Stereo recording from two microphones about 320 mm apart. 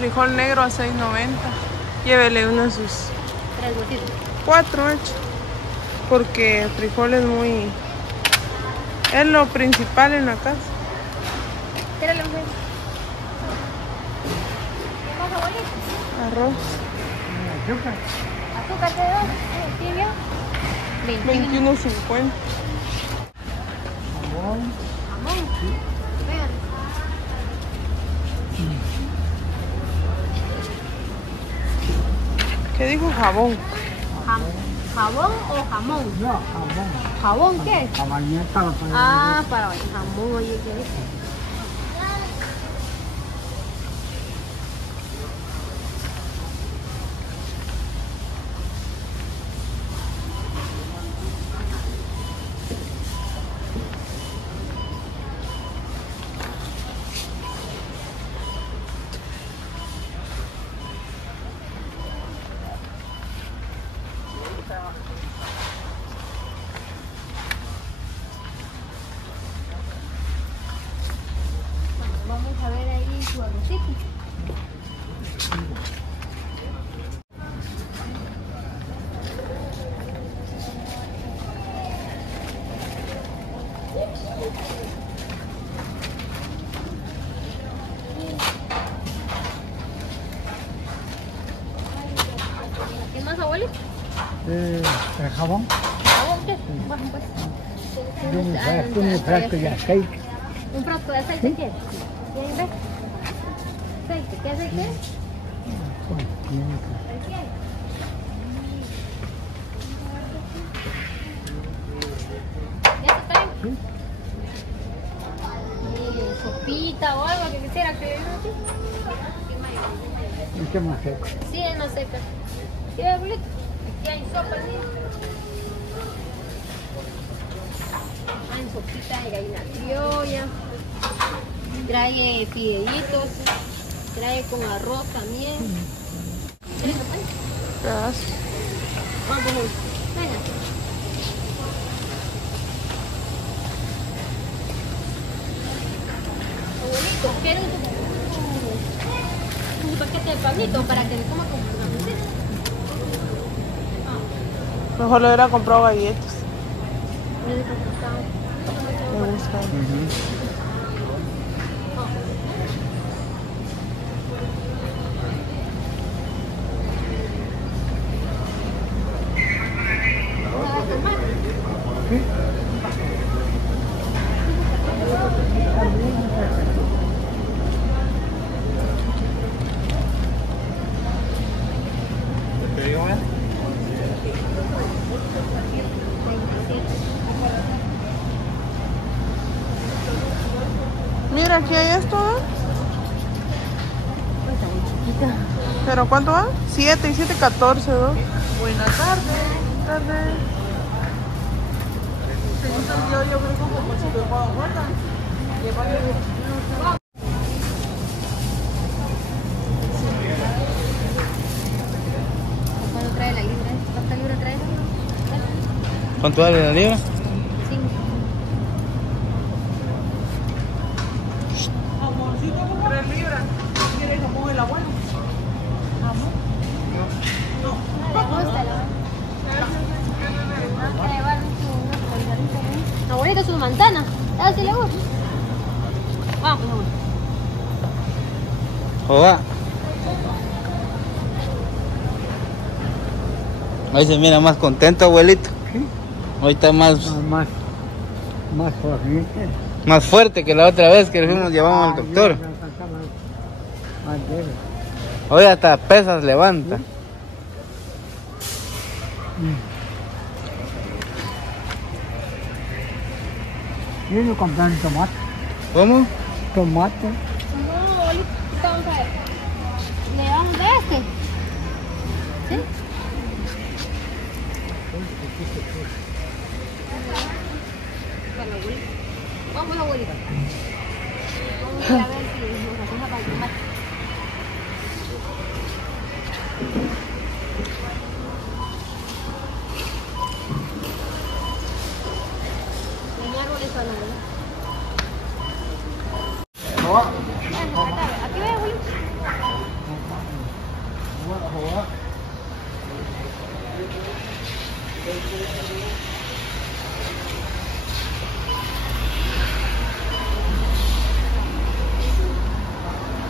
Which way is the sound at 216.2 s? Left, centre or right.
Centre.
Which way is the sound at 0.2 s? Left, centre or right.
Centre.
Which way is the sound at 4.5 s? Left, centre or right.
Centre.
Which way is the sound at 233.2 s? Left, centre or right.
Centre.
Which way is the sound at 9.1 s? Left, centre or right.
Centre.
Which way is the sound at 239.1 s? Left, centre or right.
Centre.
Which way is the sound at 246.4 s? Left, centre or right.
Centre.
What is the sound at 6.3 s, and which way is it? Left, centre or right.
Speech, centre.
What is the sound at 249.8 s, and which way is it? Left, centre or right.
Speech, centre.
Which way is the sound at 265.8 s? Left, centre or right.
Left.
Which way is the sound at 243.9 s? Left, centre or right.
Centre.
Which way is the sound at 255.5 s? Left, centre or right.
Centre.